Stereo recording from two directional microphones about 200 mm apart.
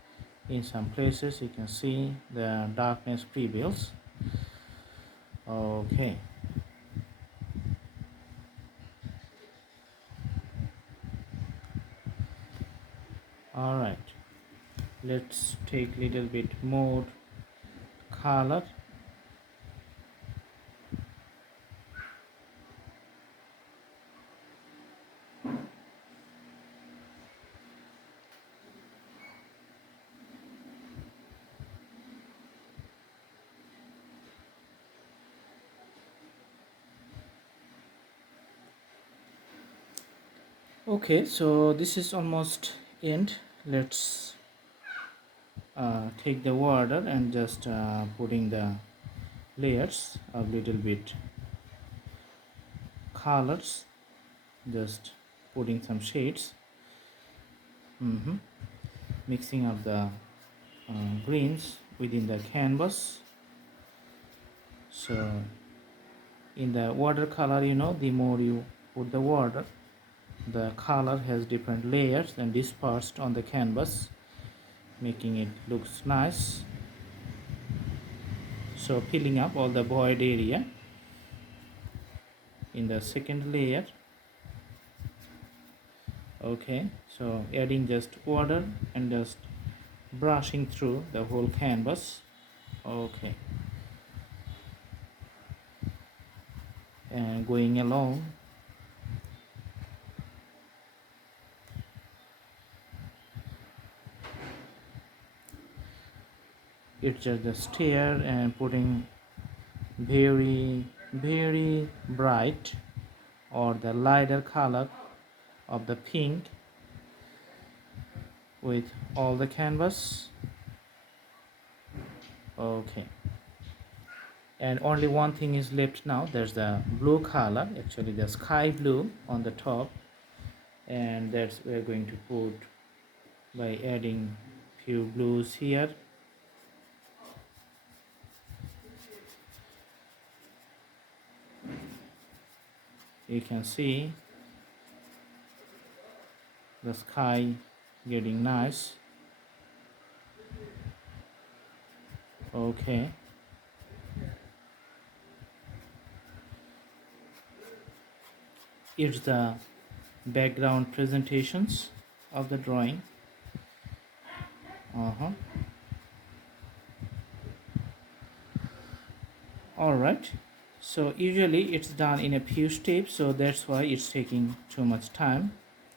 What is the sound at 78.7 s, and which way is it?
Speech, 35° right (ahead or behind).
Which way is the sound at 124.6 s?
25° right (ahead or behind).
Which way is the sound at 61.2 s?
30° right (ahead or behind).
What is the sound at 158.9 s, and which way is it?
Speech, 35° right (ahead or behind).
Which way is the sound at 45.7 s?
30° right (ahead or behind).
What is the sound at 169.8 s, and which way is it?
Speech, 40° right (ahead or behind).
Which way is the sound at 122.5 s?
25° right (ahead or behind).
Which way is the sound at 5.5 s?
30° right (ahead or behind).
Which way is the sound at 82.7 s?
35° right (ahead or behind).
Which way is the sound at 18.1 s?
30° right (ahead or behind).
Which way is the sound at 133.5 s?
35° right (ahead or behind).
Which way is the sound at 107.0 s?
25° right (ahead or behind).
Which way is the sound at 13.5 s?
30° right (ahead or behind).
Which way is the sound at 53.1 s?
30° right (ahead or behind).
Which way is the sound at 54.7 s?
30° right (ahead or behind).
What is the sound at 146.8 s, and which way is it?
Speech, 35° right (ahead or behind).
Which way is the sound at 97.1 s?
25° right (ahead or behind).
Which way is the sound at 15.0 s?
40° right (ahead or behind).